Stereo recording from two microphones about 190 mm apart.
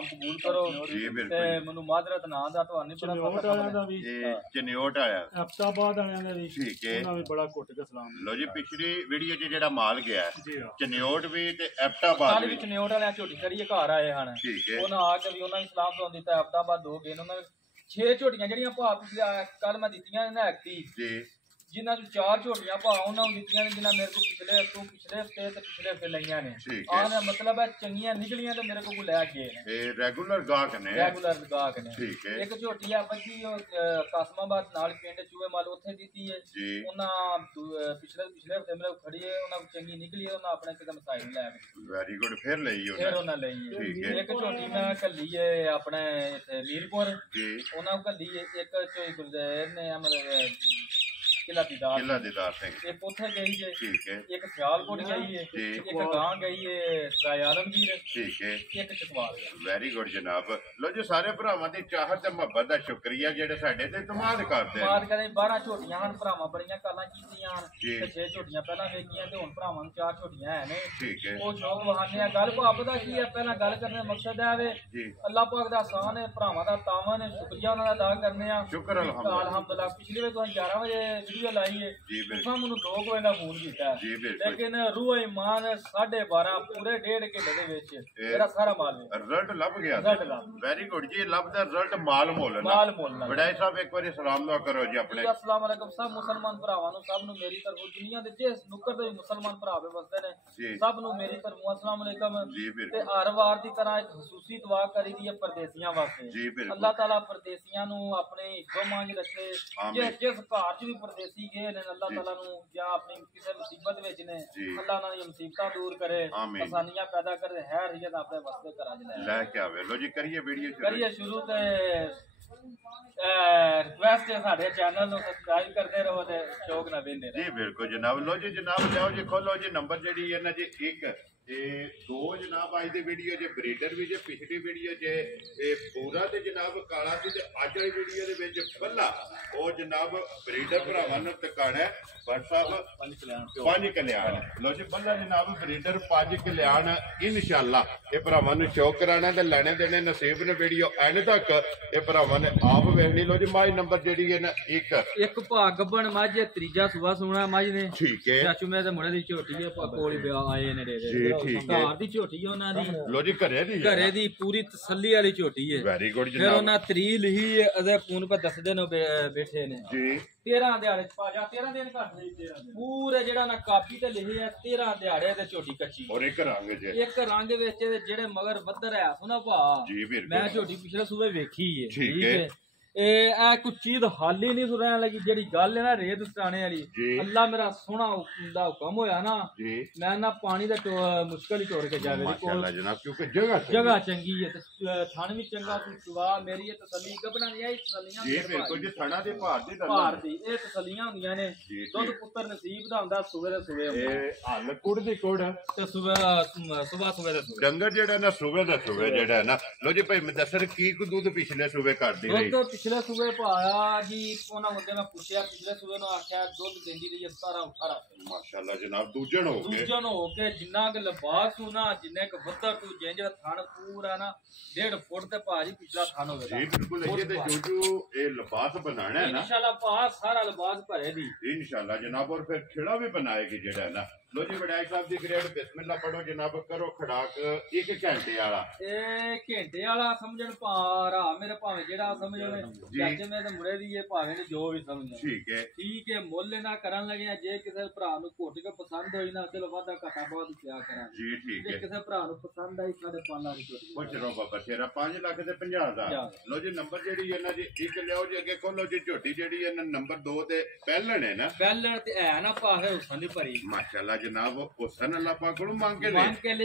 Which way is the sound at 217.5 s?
20° right (ahead or behind).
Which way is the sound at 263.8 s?
60° right (ahead or behind).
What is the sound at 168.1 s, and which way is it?
Speech, 35° left (ahead or behind).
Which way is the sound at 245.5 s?
15° right (ahead or behind).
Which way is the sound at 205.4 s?
30° left (ahead or behind).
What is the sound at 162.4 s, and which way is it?
Speech, 40° left (ahead or behind).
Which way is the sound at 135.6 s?
65° right (ahead or behind).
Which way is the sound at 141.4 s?
55° right (ahead or behind).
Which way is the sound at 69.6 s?
15° right (ahead or behind).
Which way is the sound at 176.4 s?
40° right (ahead or behind).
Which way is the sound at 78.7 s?
5° right (ahead or behind).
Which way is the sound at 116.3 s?
Centre (ahead or behind).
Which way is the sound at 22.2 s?
Centre (ahead or behind).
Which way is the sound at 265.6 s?
60° right (ahead or behind).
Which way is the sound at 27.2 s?
15° right (ahead or behind).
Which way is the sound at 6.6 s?
Centre (ahead or behind).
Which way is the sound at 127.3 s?
Centre (ahead or behind).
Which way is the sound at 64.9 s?
15° right (ahead or behind).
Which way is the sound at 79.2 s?
15° right (ahead or behind).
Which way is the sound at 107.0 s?
15° right (ahead or behind).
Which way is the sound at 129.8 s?
20° right (ahead or behind).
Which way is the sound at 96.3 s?
15° right (ahead or behind).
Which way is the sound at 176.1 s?
55° right (ahead or behind).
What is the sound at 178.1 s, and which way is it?
A man's voice, 55° right (ahead or behind).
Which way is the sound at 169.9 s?
15° right (ahead or behind).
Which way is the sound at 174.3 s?
35° right (ahead or behind).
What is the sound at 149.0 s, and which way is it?
A man's voice, 20° right (ahead or behind).